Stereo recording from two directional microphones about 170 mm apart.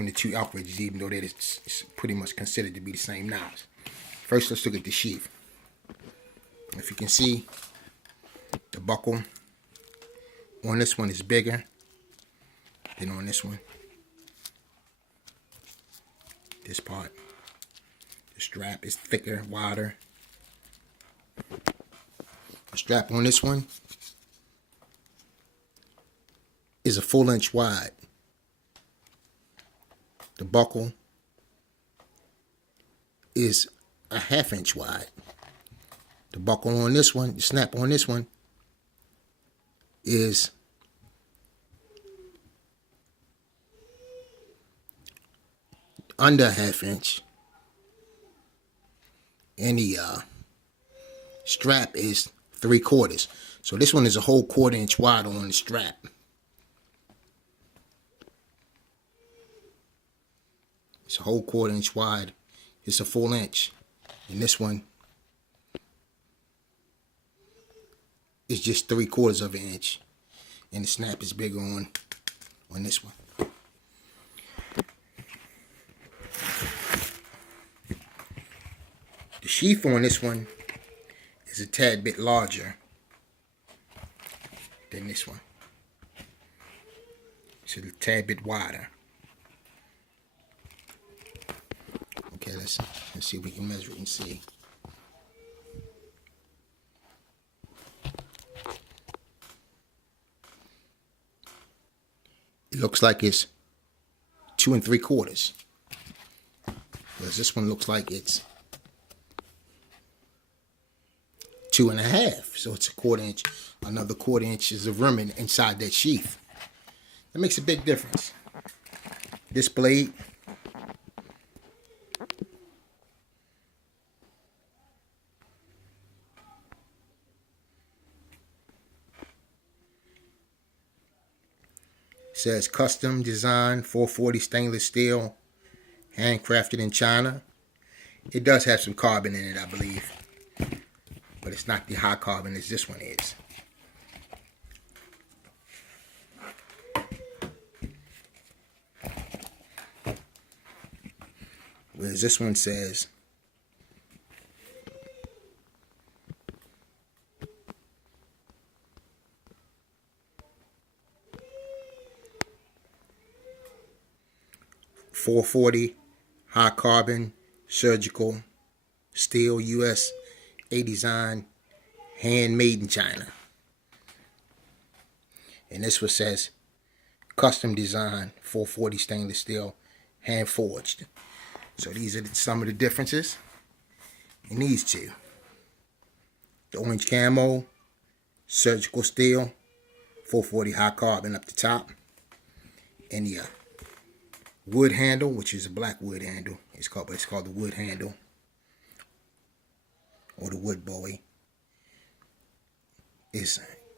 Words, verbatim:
the two outrages, even though that it's pretty much considered to be the same knives. First, let's look at the sheath. If you can see, the buckle on this one is bigger than on this one. This part, the strap is thicker, wider. The strap on this one is a full inch wide. The buckle is a half inch wide. The buckle on this one, the snap on this one is under a half inch. And the uh, strap is three quarters. So this one is a whole quarter inch wide on the strap. It's a whole quarter inch wide. It's a full inch. And this one is just three quarters of an inch. And the snap is bigger on, on this one. The sheath on this one is a tad bit larger than this one. It's a tad bit wider. Okay, let's let's see if we can measure it and see. It looks like it's two and three quarters. Whereas this one looks like it's two and a half. So it's a quarter inch. Another quarter inch is of rimming inside that sheath. That makes a big difference. This blade says custom design four forty stainless steel, handcrafted in China. It does have some carbon in it, I believe, but it's not the high carbon as this one is. Whereas this one says four forty high carbon surgical steel, U S A design, handmade in China. And this one says custom design four forty stainless steel, hand forged. So these are some of the differences in these two. The orange camo, surgical steel, four forty high carbon up the top, and the uh, wood handle, which is a black wood handle. It's called, but it's called the wood handle or the wood bowie. Is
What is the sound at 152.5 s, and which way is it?
Speech, 15° right (ahead or behind).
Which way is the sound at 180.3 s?
30° right (ahead or behind).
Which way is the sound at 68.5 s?
35° right (ahead or behind).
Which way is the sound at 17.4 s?
25° left (ahead or behind).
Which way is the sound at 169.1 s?
15° right (ahead or behind).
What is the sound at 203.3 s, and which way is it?
Speech, 20° right (ahead or behind).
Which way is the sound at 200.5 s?
20° right (ahead or behind).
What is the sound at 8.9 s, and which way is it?
Speech, 10° right (ahead or behind).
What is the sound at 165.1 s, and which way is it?
Speech, 15° right (ahead or behind).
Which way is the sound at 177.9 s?
25° right (ahead or behind).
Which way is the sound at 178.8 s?
5° right (ahead or behind).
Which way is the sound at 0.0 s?
15° right (ahead or behind).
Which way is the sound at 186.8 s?
20° right (ahead or behind).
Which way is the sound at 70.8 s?
30° right (ahead or behind).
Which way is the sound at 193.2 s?
15° right (ahead or behind).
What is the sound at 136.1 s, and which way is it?
Speech, 15° right (ahead or behind).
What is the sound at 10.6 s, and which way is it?
Speech, 15° right (ahead or behind).